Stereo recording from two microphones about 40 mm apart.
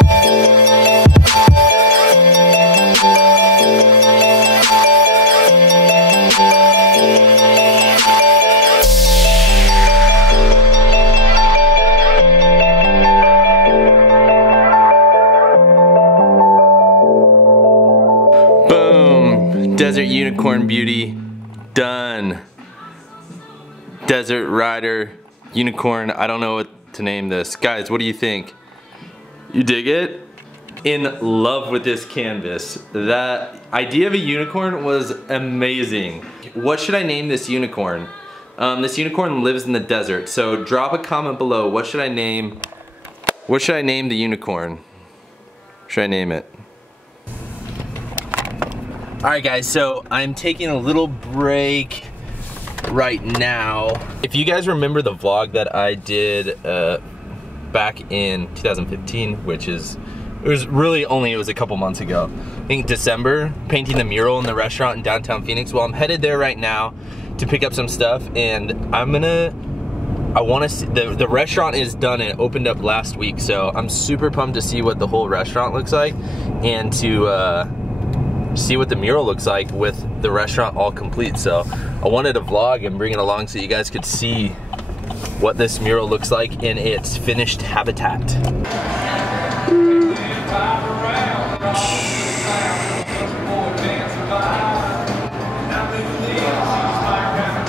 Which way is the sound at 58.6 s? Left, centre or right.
Centre.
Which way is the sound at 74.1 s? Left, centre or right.
Centre.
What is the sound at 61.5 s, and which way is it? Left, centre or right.
Speech, centre.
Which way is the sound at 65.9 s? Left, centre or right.
Centre.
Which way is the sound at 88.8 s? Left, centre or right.
Centre.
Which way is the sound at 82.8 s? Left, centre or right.
Left.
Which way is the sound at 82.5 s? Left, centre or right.
Left.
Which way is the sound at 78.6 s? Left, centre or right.
Centre.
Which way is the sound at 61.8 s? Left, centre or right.
Left.